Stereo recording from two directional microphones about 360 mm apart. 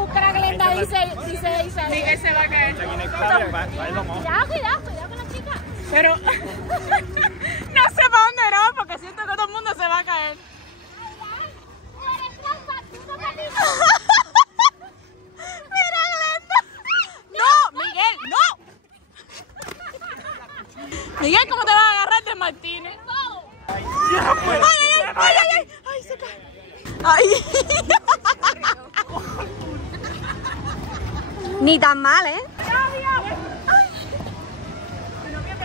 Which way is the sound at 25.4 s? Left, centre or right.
Centre.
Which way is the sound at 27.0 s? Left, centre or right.
Centre.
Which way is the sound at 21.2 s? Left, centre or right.
Centre.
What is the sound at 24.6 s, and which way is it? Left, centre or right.
Speech, centre.